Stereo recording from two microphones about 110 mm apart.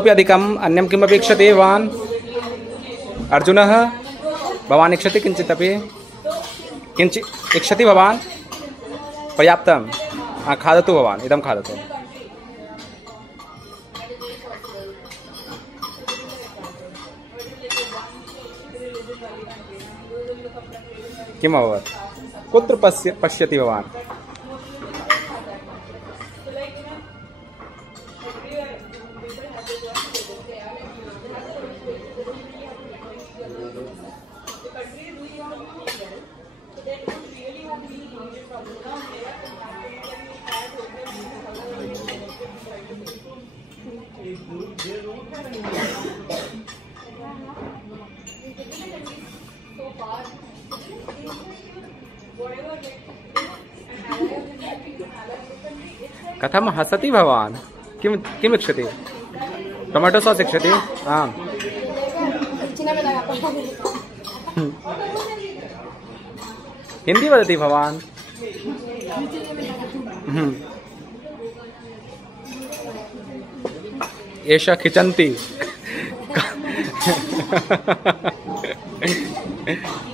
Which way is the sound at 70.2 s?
5° right (ahead or behind).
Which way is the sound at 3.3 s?
5° right (ahead or behind).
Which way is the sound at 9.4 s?
5° right (ahead or behind).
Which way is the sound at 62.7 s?
45° left (ahead or behind).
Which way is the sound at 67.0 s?
10° left (ahead or behind).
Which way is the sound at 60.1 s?
20° left (ahead or behind).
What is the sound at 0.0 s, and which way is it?
A man's voice, centre (ahead or behind).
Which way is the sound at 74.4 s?
Centre (ahead or behind).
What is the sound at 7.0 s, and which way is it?
A man's voice, 5° right (ahead or behind).